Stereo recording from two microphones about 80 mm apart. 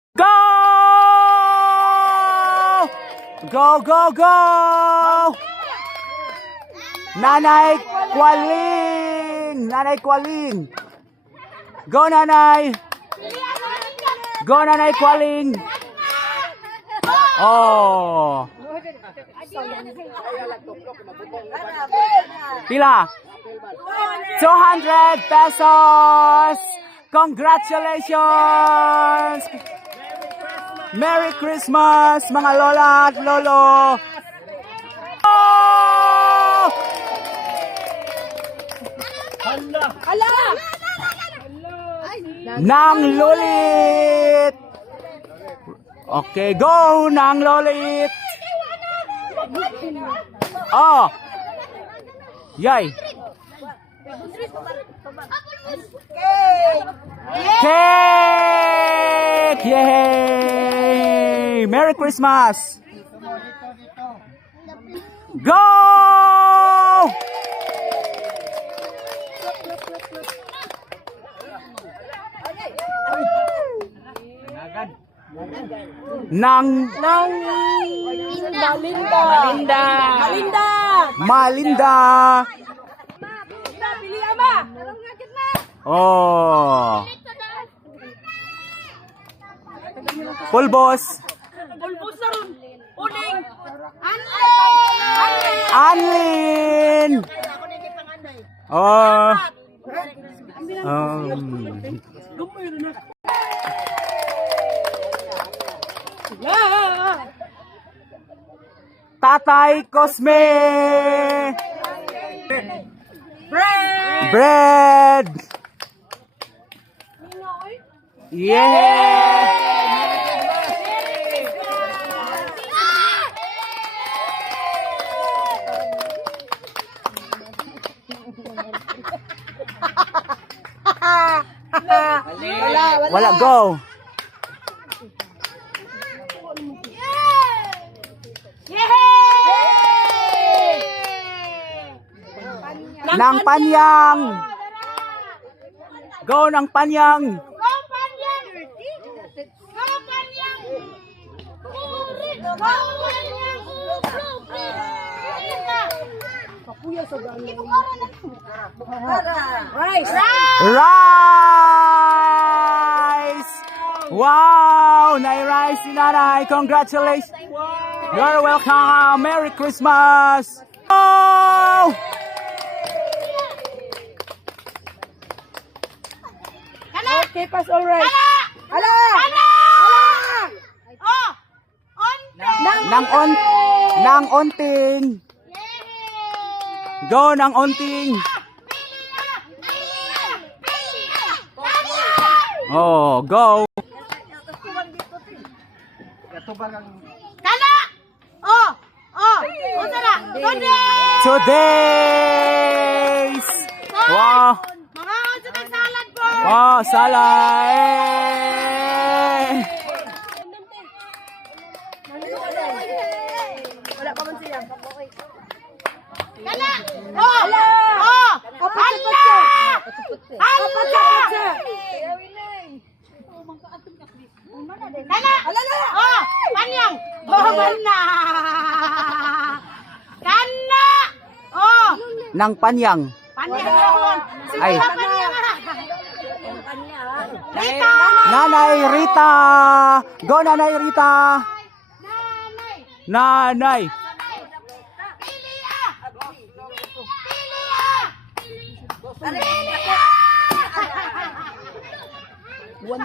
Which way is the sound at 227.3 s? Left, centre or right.
Centre.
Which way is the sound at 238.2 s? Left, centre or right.
Centre.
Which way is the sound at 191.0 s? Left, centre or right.
Left.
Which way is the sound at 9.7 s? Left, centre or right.
Right.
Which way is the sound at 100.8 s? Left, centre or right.
Centre.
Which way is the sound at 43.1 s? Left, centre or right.
Centre.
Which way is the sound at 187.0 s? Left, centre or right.
Centre.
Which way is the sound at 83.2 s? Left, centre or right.
Centre.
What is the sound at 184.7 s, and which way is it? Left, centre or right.
Speech, right.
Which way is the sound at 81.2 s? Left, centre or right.
Right.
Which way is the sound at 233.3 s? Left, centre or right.
Left.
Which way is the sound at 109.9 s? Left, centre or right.
Centre.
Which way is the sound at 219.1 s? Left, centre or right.
Centre.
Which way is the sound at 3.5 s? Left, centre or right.
Centre.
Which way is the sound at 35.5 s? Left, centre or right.
Centre.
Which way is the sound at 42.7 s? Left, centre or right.
Right.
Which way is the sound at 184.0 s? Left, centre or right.
Centre.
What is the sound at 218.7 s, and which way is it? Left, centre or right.
Speech, left.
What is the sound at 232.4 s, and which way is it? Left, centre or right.
Speech, centre.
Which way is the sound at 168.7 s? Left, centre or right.
Centre.